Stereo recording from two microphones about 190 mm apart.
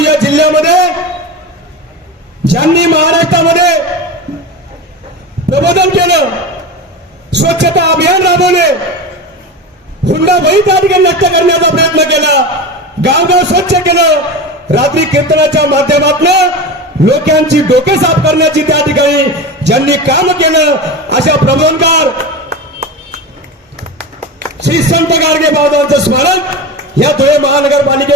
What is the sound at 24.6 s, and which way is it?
A man's voice, 65° right (ahead or behind).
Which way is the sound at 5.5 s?
65° right (ahead or behind).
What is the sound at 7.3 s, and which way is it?
A man's voice, 65° right (ahead or behind).